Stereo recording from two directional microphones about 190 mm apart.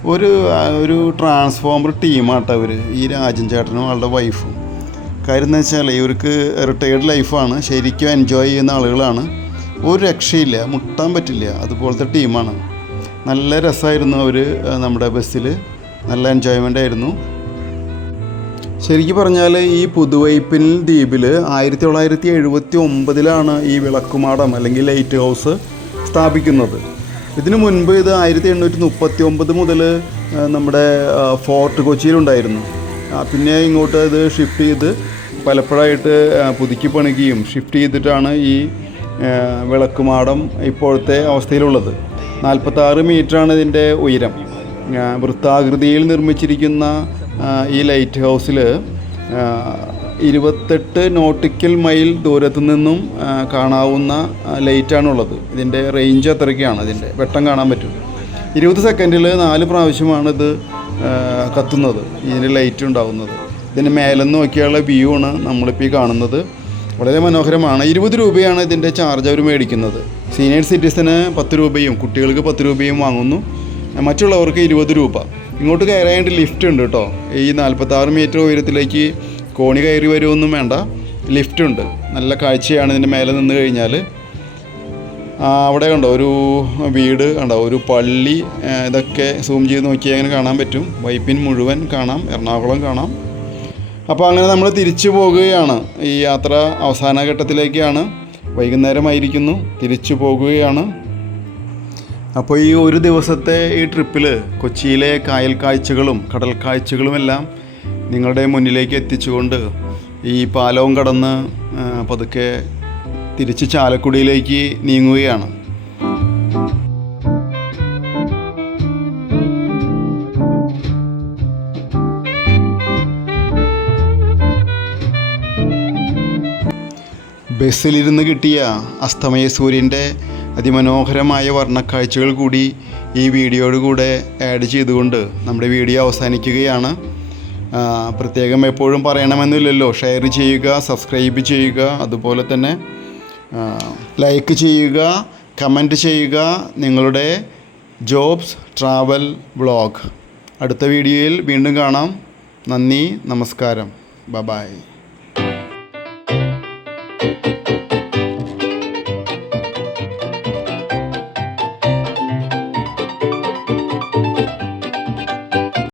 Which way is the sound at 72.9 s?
Centre (ahead or behind).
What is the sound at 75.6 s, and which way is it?
Speech, 5° left (ahead or behind).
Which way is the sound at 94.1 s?
10° left (ahead or behind).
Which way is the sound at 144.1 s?
35° left (ahead or behind).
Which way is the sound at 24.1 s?
10° left (ahead or behind).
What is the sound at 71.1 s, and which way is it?
Speech, 10° left (ahead or behind).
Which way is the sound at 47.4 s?
10° left (ahead or behind).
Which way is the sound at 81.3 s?
5° left (ahead or behind).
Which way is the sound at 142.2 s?
20° left (ahead or behind).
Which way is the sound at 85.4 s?
10° left (ahead or behind).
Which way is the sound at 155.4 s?
Centre (ahead or behind).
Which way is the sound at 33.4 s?
15° left (ahead or behind).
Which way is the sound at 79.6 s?
5° left (ahead or behind).